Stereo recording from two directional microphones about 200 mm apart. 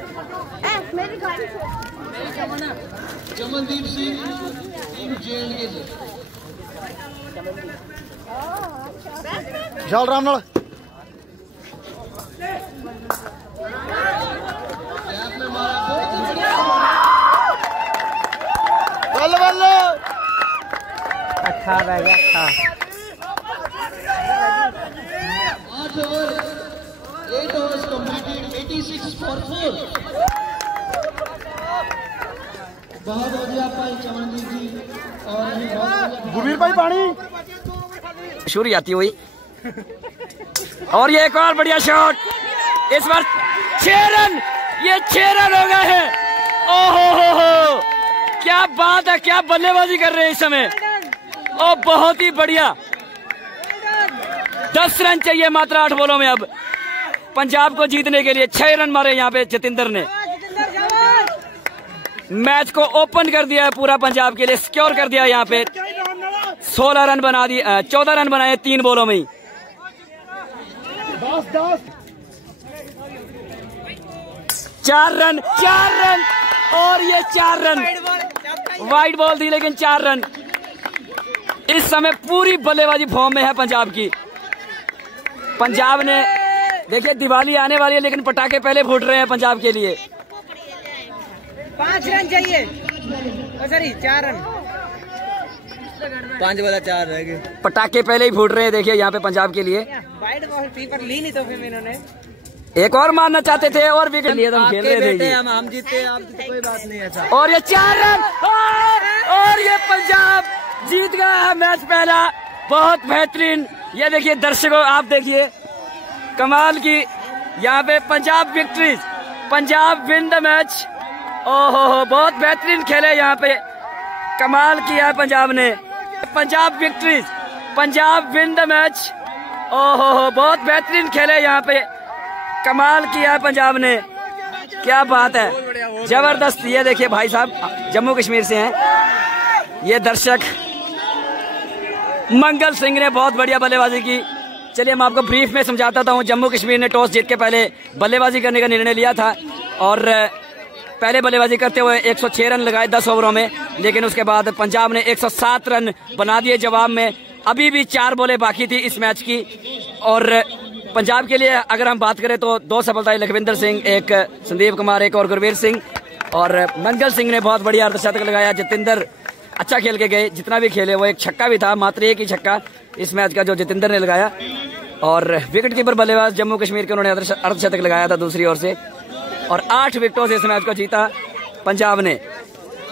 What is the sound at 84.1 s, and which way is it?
Run, 50° left (ahead or behind).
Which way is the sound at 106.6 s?
50° right (ahead or behind).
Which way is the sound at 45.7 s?
5° left (ahead or behind).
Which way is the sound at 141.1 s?
45° left (ahead or behind).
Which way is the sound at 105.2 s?
60° right (ahead or behind).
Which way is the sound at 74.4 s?
15° left (ahead or behind).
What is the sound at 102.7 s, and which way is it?
A man's voice, 20° left (ahead or behind).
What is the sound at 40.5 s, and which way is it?
A man's voice, 5° left (ahead or behind).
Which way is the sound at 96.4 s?
60° right (ahead or behind).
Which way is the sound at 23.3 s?
10° right (ahead or behind).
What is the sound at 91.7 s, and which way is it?
A man's voice, 50° left (ahead or behind).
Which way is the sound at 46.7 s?
Centre (ahead or behind).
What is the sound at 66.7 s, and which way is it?
A man's voice, 5° left (ahead or behind).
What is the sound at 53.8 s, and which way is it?
Run, 50° left (ahead or behind).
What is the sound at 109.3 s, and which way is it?
A man's voice, 10° left (ahead or behind).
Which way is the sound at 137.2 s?
Centre (ahead or behind).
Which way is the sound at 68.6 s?
5° left (ahead or behind).